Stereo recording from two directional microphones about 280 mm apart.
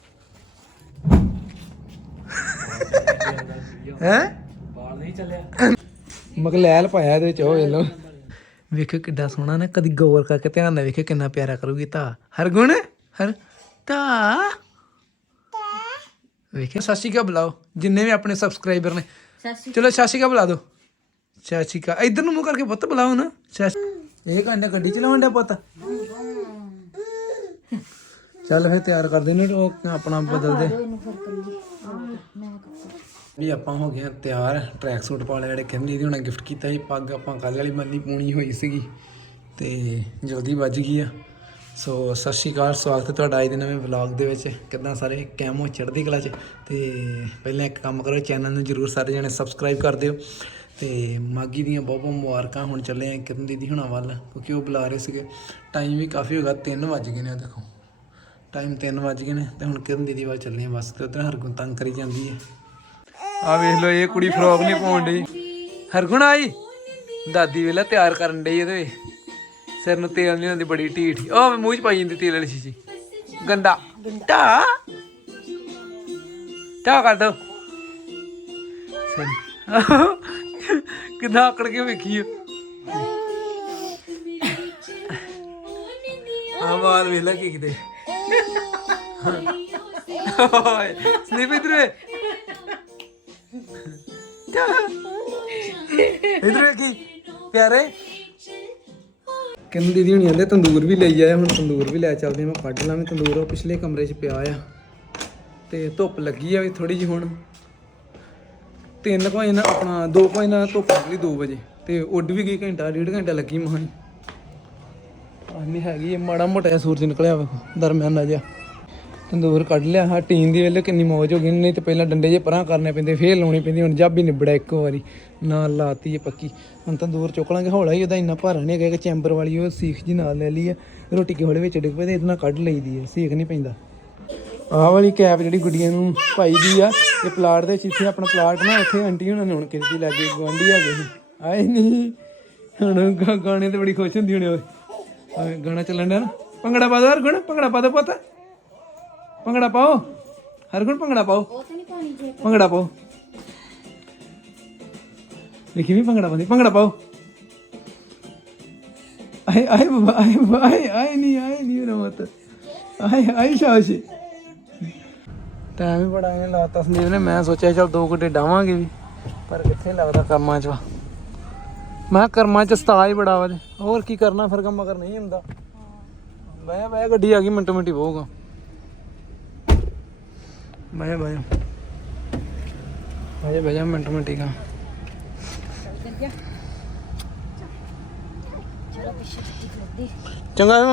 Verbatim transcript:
ਹੈ ਬਾਲ ਨਹੀਂ ਚੱਲਿਆ ਮਗਲੈਲ ਪਾਇਆ ਇਹਦੇ ਚ ਉਹ ਵੇਖ ਲਓ ਵੇਖੋ ਕਿੱਡਾ ਸੋਹਣਾ ਨਾ ਕਦੀ ਗੌਰ ਕਰਕੇ ਧਿਆਨ ਨਾਲ ਵੇਖਿਓ ਕਿੰਨਾ ਪਿਆਰਾ ਕਰੂਗੀ ਤਾਂ ਹਰਗੁਣ ਹਰ ਤਾਂ ਵੇਖਿਓ ਸਤਿ ਸ਼੍ਰੀ ਅਕਾਲ ਬੁਲਾਓ ਜਿੰਨੇ ਵੀ ਆਪਣੇ ਸਬਸਕ੍ਰਾਈਬਰ ਨੇ ਚਲੋ ਸਤਿ ਸ਼੍ਰੀ ਅਕਾਲ ਬੁਲਾ ਦਿਓ ਸਤਿ ਸ਼੍ਰੀ ਅਕਾਲ ਇੱਧਰ ਨੂੰ ਮੂੰਹ ਕਰਕੇ ਪੁੱਤ ਬੁਲਾਓ ਨਾ ਇਹ ਘੰਟਾ ਗੱਡੀ ਚਲਾਉਣ ਡਿਆ ਪੁੱਤ ਚੱਲ ਫਿਰ ਤਿਆਰ ਕਰ ਦੇ ਨੇ ਉਹ ਆਪਣਾ ਬਦਲਦੇ ਵੀ ਆਪਾਂ ਹੋ ਗਏ ਤਿਆਰ ਟਰੈਕ ਸੂਟ ਪਾ ਲਿਆ ਜਿਹੜੇ ਕਹਿੰਦੀ ਦੀ ਹੁਣ ਗਿਫਟ ਕੀਤਾ ਸੀ ਪੱਗ ਆਪਾਂ ਕੱਲ੍ਹ ਵਾਲੀ ਬੰਨੀ ਪੂਣੀ ਹੋਈ ਸੀਗੀ ਤੇ ਜਲਦੀ ਵੱਜ ਗਈ ਆ ਸੋ ਸਤਿ ਸ਼੍ਰੀ ਅਕਾਲ ਸਵਾਗਤ ਹੈ ਤੁਹਾਡਾ ਅੱਜ ਦੇ ਨਵੇਂ ਵਲੌਗ ਦੇ ਵਿੱਚ ਕਿੱਦਾਂ ਸਾਰੇ ਕੈਮੋ ਚੜ੍ਹਦੀ ਕਲਾ 'ਚ ਤੇ ਪਹਿਲਾਂ ਇੱਕ ਕੰਮ ਕਰੋ ਚੈਨਲ ਨੂੰ ਜ਼ਰੂਰ ਸਾਰੇ ਜਣੇ ਸਬਸਕ੍ਰਾਈਬ ਕਰ ਦਿਓ ਤੇ ਮਾਗੀ ਦੀਆਂ ਬਹੁਤ ਬਹੁਤ ਮੁਬਾਰਕਾਂ ਹੁਣ ਚੱਲੇ ਆ ਕਿਰਨ ਦੀਦੀ ਹੁਣਾਂ ਵੱਲ ਕਿਉਂਕਿ ਉਹ ਬੁਲਾ ਰਹੇ ਸੀਗੇ ਟਾਈਮ ਵੀ ਕਾਫੀ ਹੋ ਗਿਆ ਤਿੰਨ ਵੱਜ ਗਏ ਨੇ ਦੇਖੋ ਟਾਈਮ ਤਿੰਨ ਵੱਜ ਗਏ ਨੇ ਤੇ ਹੁਣ ਕਿਰਨ ਦੀਦੀ ਵੱਲ ਚੱਲੇ ਆ ਬਸ ਤੇ ਉੱਧਰ ਹਰਗੁਣ ਤੰਗ ਕਰੀ ਜਾਂਦੀ ਹੈ ਆ ਵੇਖ ਲਓ ਇਹ ਕੁੜੀ ਫਰੋਕ ਨਹੀਂ ਪਾਉਣ ਡਈ ਹਰਗੁਣ ਆਈ ਦਾਦੀ ਵੇਲਾ ਤਿਆਰ ਕਰਨ ਡਈ ਇਹਦੇ ਸਿਰ ਨੂੰ ਤੇਲ ਨਹੀਂ ਹੁੰਦੀ ਬੜੀ ਢੀਠ ਉਹ ਮੂੰਹ 'ਚ ਪਾਈ ਜਾਂਦੀ ਤੇਲ ਵਾਲੀ ਸ਼ੀਸ਼ੀ ਗੰਦਾ ਢਾ ਢਾ ਕਰ ਦੋ ਕਿੱਦਾਂ ਆਕੜ ਕੇ ਵੇਖੀ ਆ ਵਾਲ ਵੇਲਾ ਕੀ ਕਿਤੇ ਸਲੀਪ ਇਧਰ ਇਧਰ ਕੀ ਪਿਆਰੇ ਕਹਿੰਦੀ ਦੀਦੀ ਹੁਣੀ ਆਂਦੇ ਤੰਦੂਰ ਵੀ ਲਈ ਆਏ ਹੁਣ ਤੰਦੂਰ ਵੀ ਲੈ ਚੱਲਦੇ ਮੈਂ ਕੱਢ ਲਾਂ ਵੀ ਤੰਦੂਰ ਉਹ ਪਿਛਲੇ ਕਮਰੇ 'ਚ ਪਿਆ ਆ ਤੇ ਧੁੱਪ ਲੱਗੀ ਆ ਵੀ ਥੋੜੀ ਜਿਹੀ ਹੁਣ ਤਿੰਨ ਕੁ ਨਾ ਆਪਣਾ ਦੋ ਕੁ ਨਾ ਧੁੱਪ ਨਿਕਲੀ ਦੋ ਵਜੇ ਤੇ ਉੱਡ ਵੀ ਗਈ ਘੰਟਾ ਡੇਢ ਘੰਟਾ ਲੱਗੀ ਮਹਾਂ ਆਨੀ ਹੈਗੀ ਮਾੜਾ ਮੋਟਾ ਸੂਰਜ ਨਿਕਲਿਆ ਵੇਖੋ ਦਰਮਿਆਨਾ ਜਿਹਾ ਤੰਦੂਰ ਕੱਢ ਲਿਆ ਹਾਂ ਟੀਨ ਦੀ ਵੇਲੇ ਕਿੰਨੀ ਮੌਜ ਹੋ ਗਈ ਨਹੀਂ ਤਾਂ ਪਹਿਲਾਂ ਡੰਡੇ ਜੇ ਪਰਾਂ ਕਰਨੇ ਪੈਂਦੇ ਫੇਰ ਲਾਉਣੀ ਪੈਂਦੀ ਹੁਣ ਜੱਬ ਹੀ ਨਿਬੜਿਆ ਇੱਕ ਵਾਰੀ ਨਾਲ ਲਾਤੀ ਹੈ ਪੱਕੀ ਹੁਣ ਤੰਦੂਰ ਚੁੱਕ ਲਾਂਗੇ ਹੌਲਾ ਹੀ ਉਹਦਾ ਇੰਨਾ ਭਾਰਾ ਨਹੀਂ ਹੈਗਾ ਕਿ ਚੈਂਬਰ ਵਾਲੀ ਉਹ ਸੀਖ ਜੀ ਨਾਲ ਲੈ ਲਈ ਹੈ ਰੋਟੀ ਕੇ ਹੌਲੇ ਵਿੱਚ ਡਿੱਗ ਪਏ ਤੇ ਇਹਦੇ ਨਾਲ ਕੱਢ ਲਈਦੀ ਹੈ ਸੀਖ ਨਹੀਂ ਪੈਂਦਾ ਆਹ ਵਾਲੀ ਕੈਪ ਜਿਹੜੀ ਗੁੱਡੀਆਂ ਨੂੰ ਪਾਈ ਦੀ ਆ ਇਹ ਪਲਾਟ ਦੇ ਜਿੱਥੇ ਆਪਣਾ ਪਲਾਟ ਨਾ ਉੱਥੇ ਆਂਟੀ ਹੁਣਾਂ ਨੇ ਹੁਣ ਕਿਰਤੀ ਲੱਗੇ ਗੁਆਂਢੀ ਹੈਗੇ ਸੀ ਆਏ ਨਹੀਂ ਹੁਣ ਗਾਣੇ ਤੇ ਬੜੀ ਖੁਸ਼ ਹੁੰਦੀ ਹੋਣੀ ਉਹ ਗਾਣਾ ਚੱਲਣ ਡਿਆ ਨਾ ਭੰਗੜਾ ਪਾ ਦੋ ਹਰਗੁਣ ਭੰਗੜਾ ਪਾ ਦੋ ਪੁੱਤ ਭੰਗੜਾ ਪਾਓ ਹਰਗੁਣ ਭੰਗੜਾ ਪਾਓ ਭੰਗੜਾ ਪਾਓ ਦੇਖੀ ਵੀ ਭੰਗੜਾ ਪਾਉਂਦੀ ਭੰਗੜਾ ਪਾਓ ਆਏ ਆਏ ਬਾਬਾ ਆਏ ਆਏ ਆਏ ਨਹੀਂ ਆਏ ਨਹੀਂ ਰਮਤ ਆਏ ਆਏ ਸ਼ਾਬਾਸ਼ ਟਾਈਮ ਵੀ ਬੜਾ ਇਹਨੇ ਲਾਤਾ ਸੰਦੀਪ ਨੇ ਮੈਂ ਸੋਚਿਆ ਚੱਲ ਦੋ ਘੰਟੇ ਡਾਵਾਂਗੇ ਵੀ ਪਰ ਕਿੱਥੇ ਲੱਗਦਾ ਕਰਮਾਂ 'ਚ ਮੈਂ ਕਰਮਾਂ 'ਚ ਸਤਾ ਹੀ ਬੜਾ ਵਾ ਹੋਰ ਕੀ ਕਰਨਾ ਫਿਰ ਕੰਮ ਮਗਰ ਨਹੀਂ ਹੁੰਦਾ ਬਹਿ ਬਹਿ ਗੱਡੀ ਆ ਗਈ ਮਿੰਟੋ ਮਿੰਟੀ ਪਊਗਾ ਬਹਿ ਬਹਿ ਬਹਿ ਬਹਿ ਜਾ ਮਿੰਟ ਮਿੰਟੀ ਕਾ ਚੰਗਾ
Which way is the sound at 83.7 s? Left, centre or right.
Right.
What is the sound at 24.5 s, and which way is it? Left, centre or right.
Speech, centre.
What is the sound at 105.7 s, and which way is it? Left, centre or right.
Speech, centre.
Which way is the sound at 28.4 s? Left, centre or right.
Centre.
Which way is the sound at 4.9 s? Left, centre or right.
Right.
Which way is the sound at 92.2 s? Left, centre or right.
Right.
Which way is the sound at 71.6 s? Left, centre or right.
Centre.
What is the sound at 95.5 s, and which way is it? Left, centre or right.
Chuckle, right.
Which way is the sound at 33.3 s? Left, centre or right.
Right.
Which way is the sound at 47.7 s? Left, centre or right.
Right.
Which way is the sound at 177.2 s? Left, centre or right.
Centre.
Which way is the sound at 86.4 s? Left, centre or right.
Centre.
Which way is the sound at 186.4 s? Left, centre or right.
Centre.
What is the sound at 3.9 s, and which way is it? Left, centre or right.
A woman's voice, centre.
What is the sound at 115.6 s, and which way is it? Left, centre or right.
Speech, centre.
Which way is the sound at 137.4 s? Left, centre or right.
Centre.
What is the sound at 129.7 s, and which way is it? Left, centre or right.
Speech, right.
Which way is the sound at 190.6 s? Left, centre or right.
Left.